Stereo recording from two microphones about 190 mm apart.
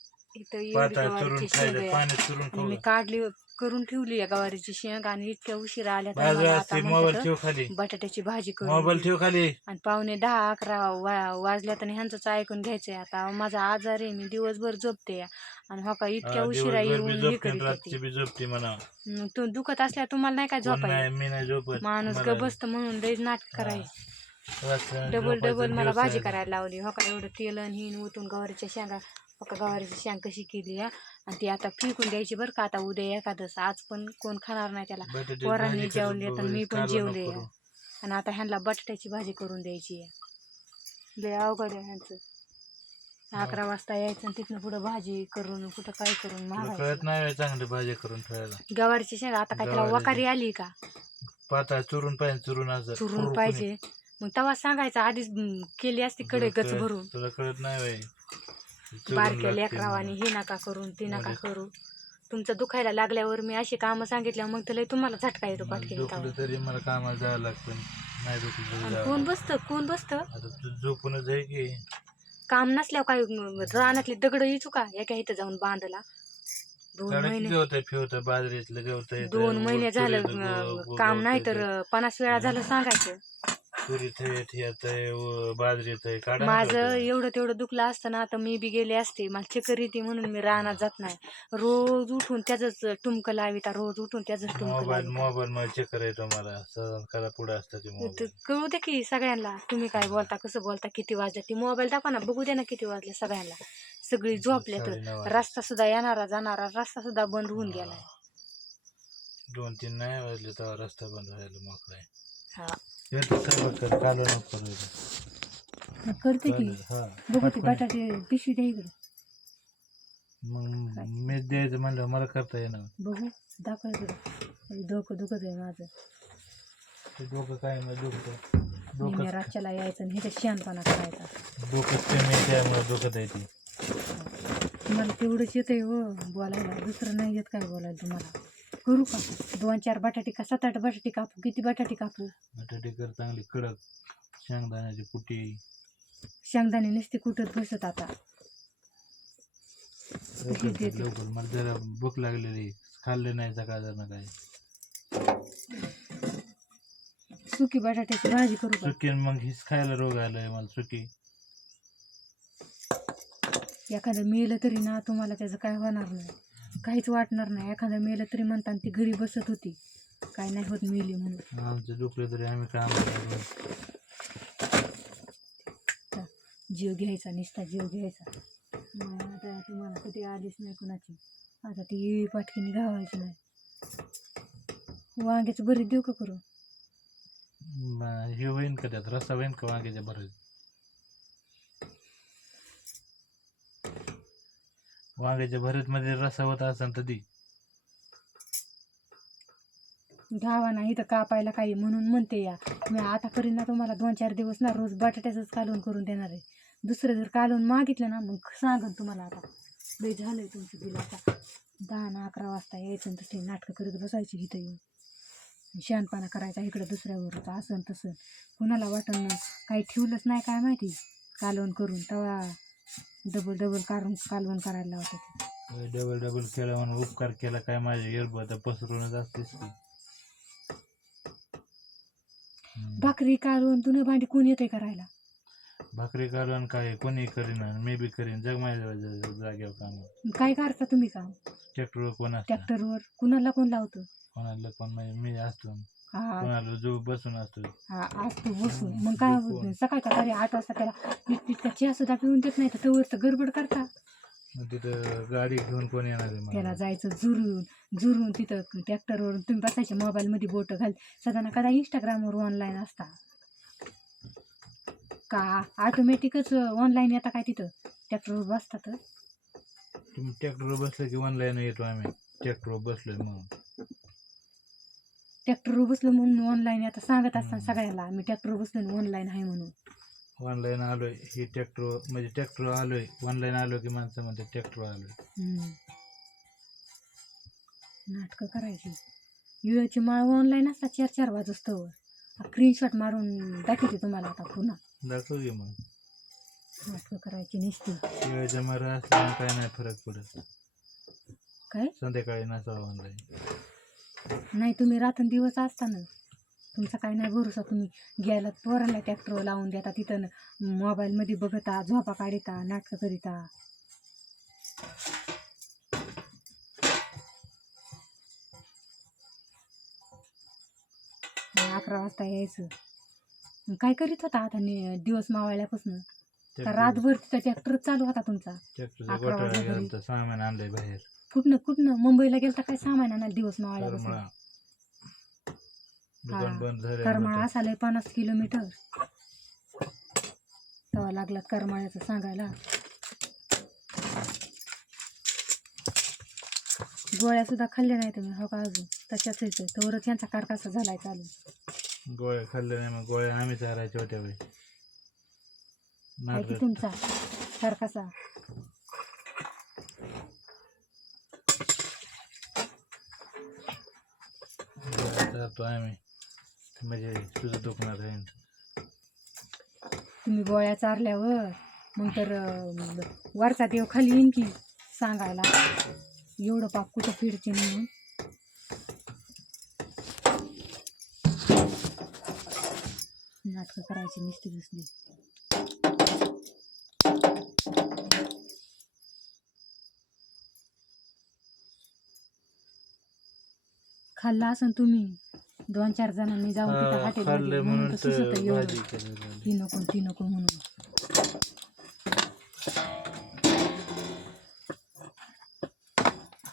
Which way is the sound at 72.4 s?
10° left (ahead or behind).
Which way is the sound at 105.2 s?
Centre (ahead or behind).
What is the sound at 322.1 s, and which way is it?
Speech, 10° left (ahead or behind).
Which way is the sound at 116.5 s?
55° left (ahead or behind).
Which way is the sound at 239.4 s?
55° left (ahead or behind).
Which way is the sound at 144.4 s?
55° left (ahead or behind).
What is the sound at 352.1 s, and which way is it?
Speech, 60° left (ahead or behind).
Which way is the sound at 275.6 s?
15° left (ahead or behind).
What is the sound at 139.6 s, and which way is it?
Speech, 5° left (ahead or behind).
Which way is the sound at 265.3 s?
10° left (ahead or behind).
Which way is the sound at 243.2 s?
15° left (ahead or behind).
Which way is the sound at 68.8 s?
10° left (ahead or behind).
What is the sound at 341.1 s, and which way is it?
Speech, centre (ahead or behind).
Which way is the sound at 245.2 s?
55° left (ahead or behind).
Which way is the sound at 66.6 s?
35° left (ahead or behind).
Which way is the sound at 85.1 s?
30° left (ahead or behind).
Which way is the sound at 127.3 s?
55° left (ahead or behind).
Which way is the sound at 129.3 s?
5° left (ahead or behind).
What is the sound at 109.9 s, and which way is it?
Speech, 35° left (ahead or behind).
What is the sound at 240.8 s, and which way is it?
Speech, 15° left (ahead or behind).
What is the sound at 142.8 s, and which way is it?
Speech, 60° left (ahead or behind).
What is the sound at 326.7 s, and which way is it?
Speech, 15° left (ahead or behind).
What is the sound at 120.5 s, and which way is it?
Speech, 80° left.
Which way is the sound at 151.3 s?
55° left (ahead or behind).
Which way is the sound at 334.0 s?
60° left (ahead or behind).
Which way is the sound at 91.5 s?
Centre (ahead or behind).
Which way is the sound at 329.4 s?
50° left (ahead or behind).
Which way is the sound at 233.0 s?
10° left (ahead or behind).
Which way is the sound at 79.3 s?
10° left (ahead or behind).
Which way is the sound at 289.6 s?
10° left (ahead or behind).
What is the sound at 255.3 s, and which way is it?
Speech, 60° left (ahead or behind).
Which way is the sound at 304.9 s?
10° left (ahead or behind).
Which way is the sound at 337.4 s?
10° left (ahead or behind).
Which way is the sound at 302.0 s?
50° left (ahead or behind).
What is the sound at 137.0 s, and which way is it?
Speech, 5° left (ahead or behind).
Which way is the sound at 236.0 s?
55° left (ahead or behind).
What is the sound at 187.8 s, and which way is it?
Speech, 50° left (ahead or behind).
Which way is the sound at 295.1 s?
55° left (ahead or behind).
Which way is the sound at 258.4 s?
10° left (ahead or behind).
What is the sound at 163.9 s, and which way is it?
Speech, 10° left (ahead or behind).